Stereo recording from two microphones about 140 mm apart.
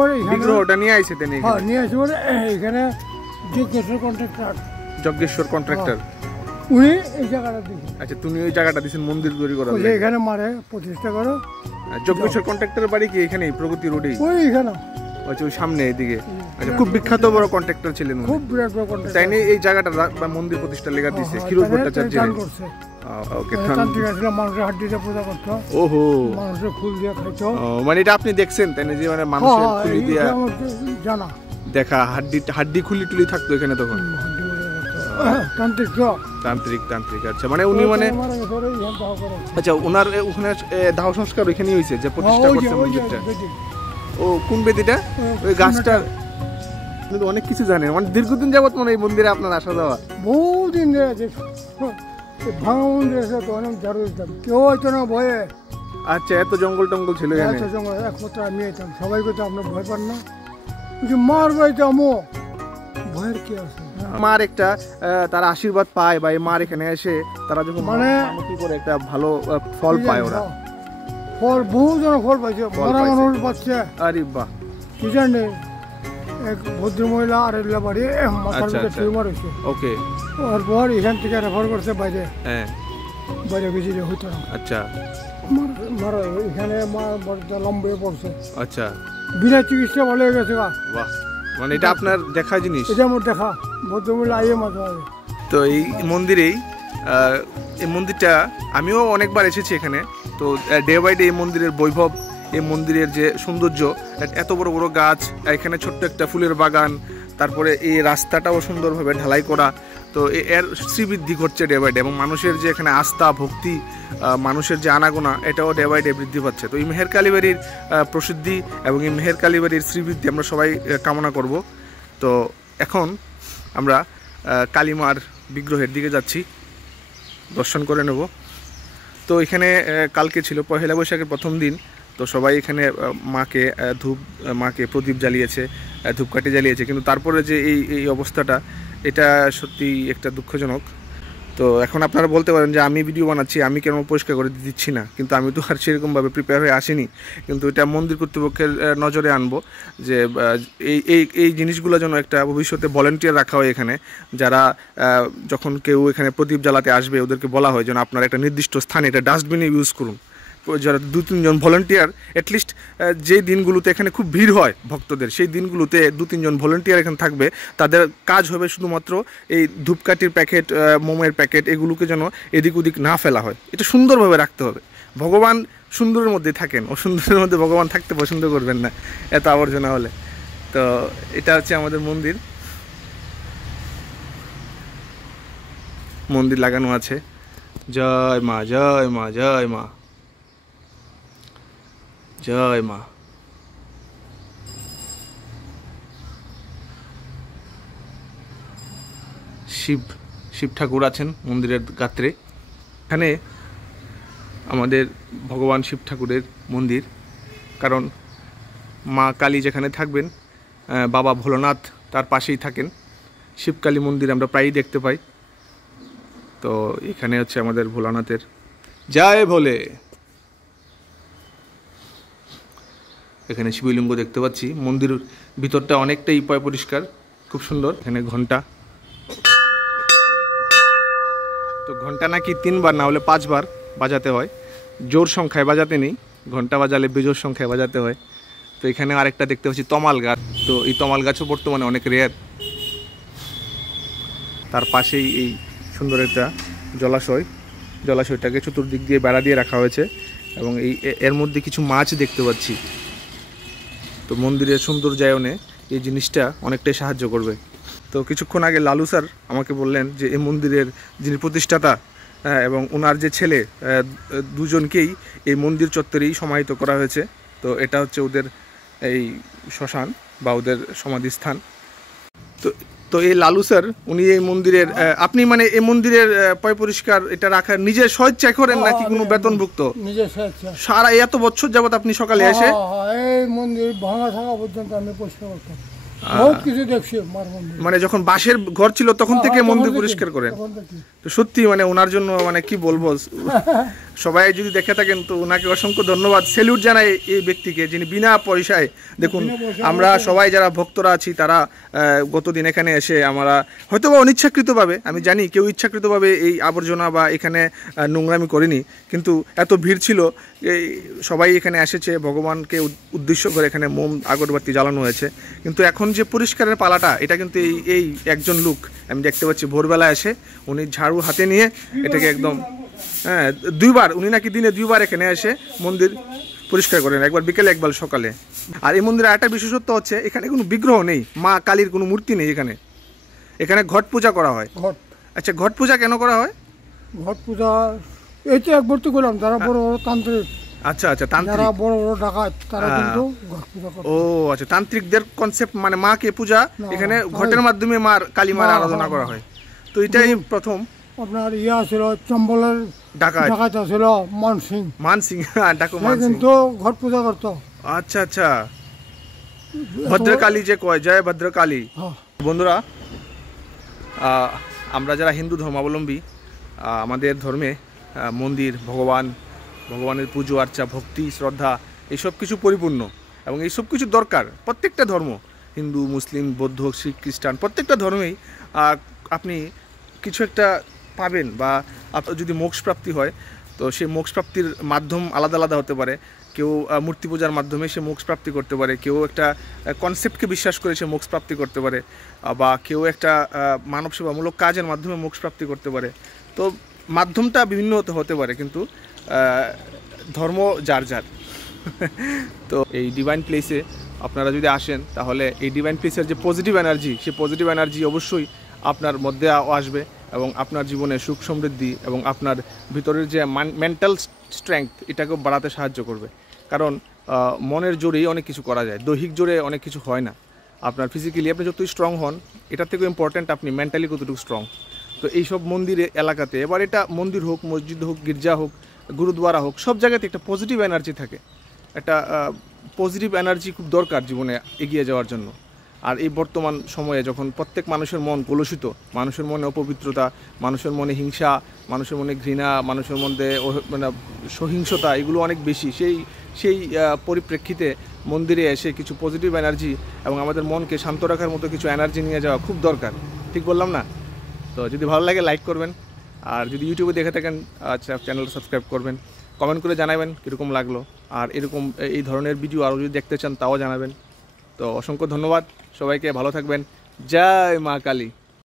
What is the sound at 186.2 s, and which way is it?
A man's voice, 15° right (ahead or behind).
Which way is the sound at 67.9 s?
15° left (ahead or behind).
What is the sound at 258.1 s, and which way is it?
Speech, 10° right (ahead or behind).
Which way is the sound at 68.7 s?
25° right (ahead or behind).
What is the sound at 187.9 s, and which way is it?
Speech, 5° left (ahead or behind).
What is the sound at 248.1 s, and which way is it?
Speech, centre (ahead or behind).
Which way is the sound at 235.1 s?
10° right (ahead or behind).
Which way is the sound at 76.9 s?
Centre (ahead or behind).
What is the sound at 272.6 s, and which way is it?
Speech, centre (ahead or behind).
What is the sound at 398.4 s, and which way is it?
Speech, centre (ahead or behind).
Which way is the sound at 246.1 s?
20° right (ahead or behind).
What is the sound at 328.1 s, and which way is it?
Speech, 10° right (ahead or behind).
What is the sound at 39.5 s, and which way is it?
Speech, centre (ahead or behind).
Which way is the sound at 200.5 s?
Centre (ahead or behind).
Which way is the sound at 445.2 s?
Centre (ahead or behind).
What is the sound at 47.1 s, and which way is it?
Speech, 30° right (ahead or behind).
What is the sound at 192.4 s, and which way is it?
Speech, 5° right (ahead or behind).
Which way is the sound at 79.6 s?
Centre (ahead or behind).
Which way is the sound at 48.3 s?
5° right (ahead or behind).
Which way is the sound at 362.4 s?
5° left (ahead or behind).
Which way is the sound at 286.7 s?
45° right (ahead or behind).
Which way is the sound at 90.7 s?
Centre (ahead or behind).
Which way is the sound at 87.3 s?
50° left (ahead or behind).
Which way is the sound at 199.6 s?
Centre (ahead or behind).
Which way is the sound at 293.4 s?
5° left (ahead or behind).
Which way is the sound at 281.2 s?
10° right (ahead or behind).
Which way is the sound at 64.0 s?
5° right (ahead or behind).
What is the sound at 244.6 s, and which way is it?
Speech, centre (ahead or behind).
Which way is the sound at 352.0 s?
10° right (ahead or behind).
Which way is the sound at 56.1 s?
10° right (ahead or behind).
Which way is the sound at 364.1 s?
5° left (ahead or behind).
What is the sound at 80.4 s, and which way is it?
Speech, 10° left (ahead or behind).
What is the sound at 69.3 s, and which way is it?
Speech, 5° right (ahead or behind).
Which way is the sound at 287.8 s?
5° right (ahead or behind).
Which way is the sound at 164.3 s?
10° right (ahead or behind).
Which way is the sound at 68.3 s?
Centre (ahead or behind).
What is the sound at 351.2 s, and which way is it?
Speech, 20° right (ahead or behind).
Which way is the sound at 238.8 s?
5° right (ahead or behind).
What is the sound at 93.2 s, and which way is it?
Speech, 15° left (ahead or behind).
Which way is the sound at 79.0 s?
15° left (ahead or behind).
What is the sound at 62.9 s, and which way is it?
Music, centre (ahead or behind).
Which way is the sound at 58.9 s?
5° left (ahead or behind).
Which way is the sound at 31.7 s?
Centre (ahead or behind).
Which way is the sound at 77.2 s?
20° left (ahead or behind).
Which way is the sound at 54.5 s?
15° left (ahead or behind).